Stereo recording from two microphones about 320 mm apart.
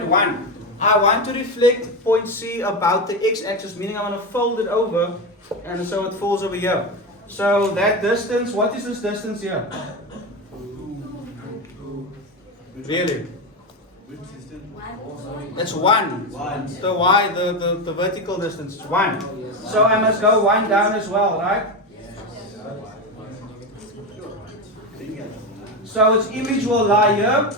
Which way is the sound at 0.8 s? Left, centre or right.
Left.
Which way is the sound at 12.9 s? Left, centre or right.
Centre.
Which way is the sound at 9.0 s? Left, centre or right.
Centre.